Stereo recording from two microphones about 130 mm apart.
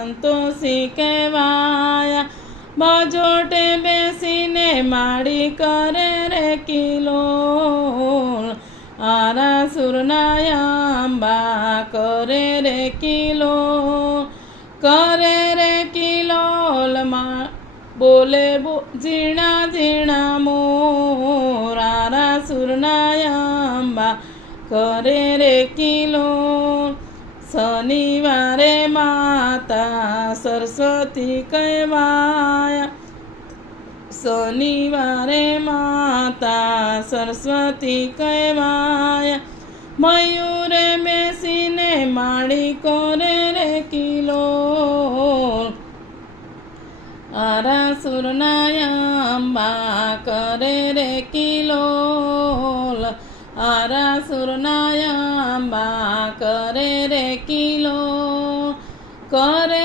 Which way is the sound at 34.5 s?
65° left (ahead or behind).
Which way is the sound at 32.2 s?
85° left.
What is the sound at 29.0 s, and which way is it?
Mantra, 90° left.